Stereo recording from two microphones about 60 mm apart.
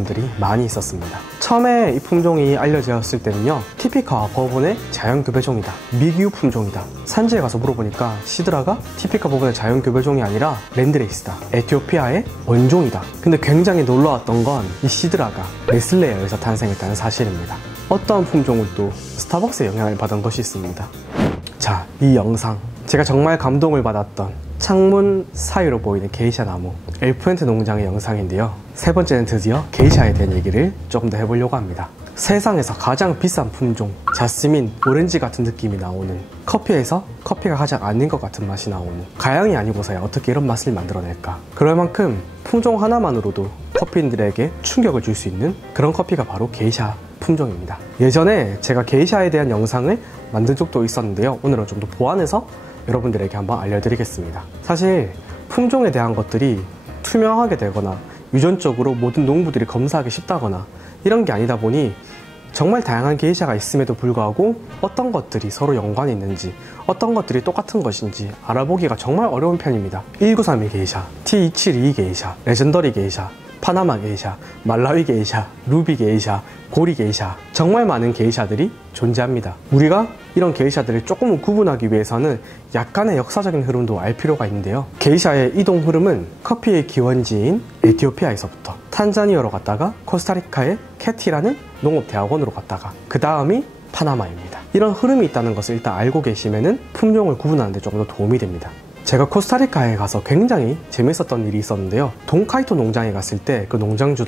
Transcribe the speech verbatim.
들이 많이 있었습니다. 처음에 이 품종이 알려졌을 때는요, 티피카 버번의 자연교배종이다, 미기후 품종이다. 산지에 가서 물어보니까 시드라가 티피카 버번의 자연교배종이 아니라 랜드레이스다, 에티오피아의 원종이다. 근데 굉장히 놀라웠던 건 이 시드라가 네슬레에서 탄생했다는 사실입니다. 어떠한 품종은 또 스타벅스의 영향을 받은 것이 있습니다. 자, 이 영상, 제가 정말 감동을 받았던 창문 사이로 보이는 게이샤 나무, 엘프엔트 농장의 영상인데요. 세 번째는 드디어 게이샤에 대한 얘기를 조금 더 해보려고 합니다. 세상에서 가장 비싼 품종, 자스민, 오렌지 같은 느낌이 나오는, 커피에서 커피가 가장 아닌 것 같은 맛이 나오는, 가양이 아니고서야 어떻게 이런 맛을 만들어낼까. 그럴 만큼 품종 하나만으로도 커피인들에게 충격을 줄 수 있는 그런 커피가 바로 게이샤 품종입니다. 예전에 제가 게이샤에 대한 영상을 만든 적도 있었는데요. 오늘은 좀 더 보완해서 여러분들에게 한번 알려드리겠습니다. 사실 품종에 대한 것들이 투명하게 되거나 유전적으로 모든 농부들이 검사하기 쉽다거나 이런 게 아니다 보니 정말 다양한 게이샤가 있음에도 불구하고 어떤 것들이 서로 연관이 있는지, 어떤 것들이 똑같은 것인지 알아보기가 정말 어려운 편입니다. 일구삼일 게이샤, 티 이칠이이 게이샤, 레전더리 게이샤, 파나마 게이샤, 말라위 게이샤, 루비 게이샤, 고리 게이샤, 정말 많은 게이샤들이 존재합니다. 우리가 이런 게이샤들을 조금은 구분하기 위해서는 약간의 역사적인 흐름도 알 필요가 있는데요. 게이샤의 이동 흐름은 커피의 기원지인 에티오피아에서부터 탄자니아로 갔다가 코스타리카의 캐티라는 농업대학원으로 갔다가 그 다음이 파나마입니다. 이런 흐름이 있다는 것을 일단 알고 계시면은 품종을 구분하는 데 조금 더 도움이 됩니다. 제가 코스타리카에 가서 굉장히 재밌었던 일이 있었는데요. 돈카이토 농장에 갔을 때 그 농장주도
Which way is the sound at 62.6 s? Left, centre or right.
Right.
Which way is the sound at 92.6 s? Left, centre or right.
Right.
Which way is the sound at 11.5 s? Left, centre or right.
Right.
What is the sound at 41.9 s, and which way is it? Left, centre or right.
A woman's voice, right.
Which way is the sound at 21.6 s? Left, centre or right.
Right.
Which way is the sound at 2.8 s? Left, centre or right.
Right.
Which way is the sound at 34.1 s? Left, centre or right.
Right.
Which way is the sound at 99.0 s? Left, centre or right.
Right.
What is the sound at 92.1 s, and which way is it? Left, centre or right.
Speech, right.